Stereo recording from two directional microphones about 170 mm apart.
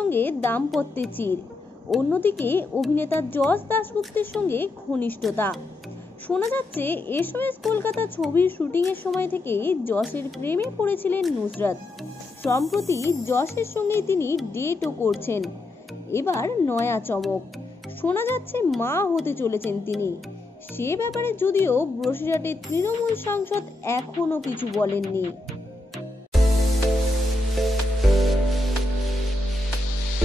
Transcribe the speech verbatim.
সঙ্গে দাম্পত্যে চির। অন্যদিকে অভিনেতা যশ দাশগুপ্তের সঙ্গে ঘনিষ্ঠতা। শোনা যাচ্ছে এসওএস কলকাতা ছবির শুটিং এর সময় থেকে যশের প্রেমে পড়েছিলেন নুসরাত। সম্প্রতি যশের সঙ্গে তিনি ডেটও করছেন। এবার নয়া চমক, শোনা যাচ্ছে মা হতে চলেছেন তিনি। সে ব্যাপারে যদিও বসিরহাটের তৃণমূল সাংসদ এখনো কিছু বলেননি।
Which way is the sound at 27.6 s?
Centre (ahead or behind).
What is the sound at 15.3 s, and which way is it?
Speech, 15° left (ahead or behind).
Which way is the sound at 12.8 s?
15° left (ahead or behind).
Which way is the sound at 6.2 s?
5° left (ahead or behind).